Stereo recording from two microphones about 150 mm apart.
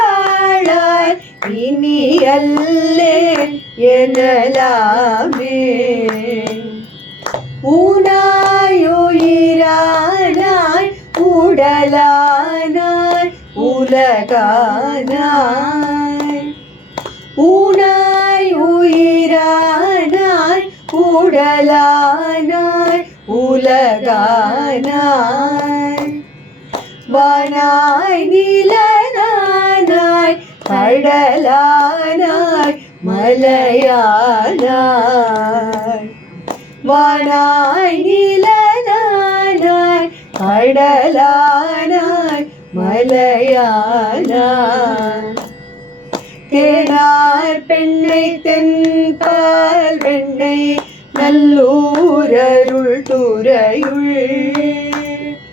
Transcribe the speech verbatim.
இனி அல்லே எனலாமே ஊனாயுயிரானாய் உடலானாய் உலகானாய் ஊனாய் உயிரானாய் உடலானாய் உலகானாய் வானாய் நிலனானாய் கடலானாய் மலையானாய் வானாய் நிலனானாய் கடலானாய் மலையானாய் தேனார் பெண்ணை தென்பால் வெண்ணை நல்லூரருள் துறையுள்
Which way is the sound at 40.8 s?
15° left (ahead or behind).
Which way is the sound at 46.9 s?
15° left (ahead or behind).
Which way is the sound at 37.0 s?
15° left (ahead or behind).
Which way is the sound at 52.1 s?
10° left (ahead or behind).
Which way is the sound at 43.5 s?
15° left (ahead or behind).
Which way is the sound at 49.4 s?
15° left (ahead or behind).